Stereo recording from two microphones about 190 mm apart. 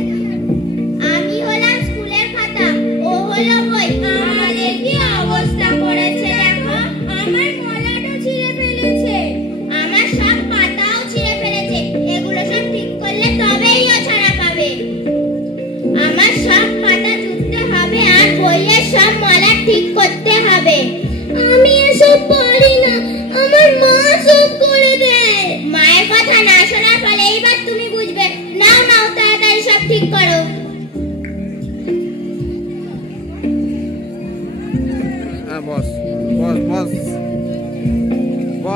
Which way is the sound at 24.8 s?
30° left (ahead or behind).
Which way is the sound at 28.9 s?
30° left (ahead or behind).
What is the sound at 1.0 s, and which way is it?
Music, 20° left (ahead or behind).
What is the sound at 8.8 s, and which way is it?
Music, 25° left (ahead or behind).